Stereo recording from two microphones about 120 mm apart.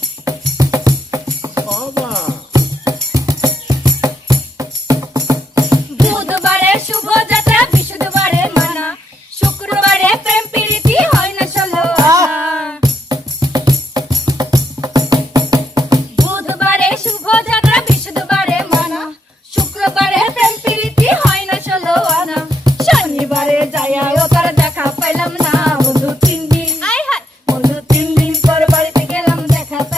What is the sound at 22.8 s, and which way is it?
Music, centre (ahead or behind).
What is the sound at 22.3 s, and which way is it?
Music, 30° right (ahead or behind).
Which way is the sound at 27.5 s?
30° right (ahead or behind).